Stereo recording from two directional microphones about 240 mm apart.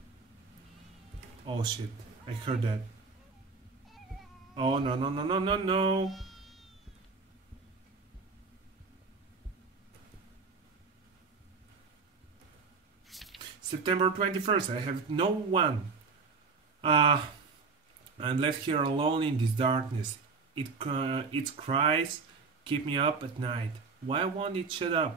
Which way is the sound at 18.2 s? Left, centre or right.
Right.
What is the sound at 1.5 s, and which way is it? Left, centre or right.
Mantra, right.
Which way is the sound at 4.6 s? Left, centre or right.
Centre.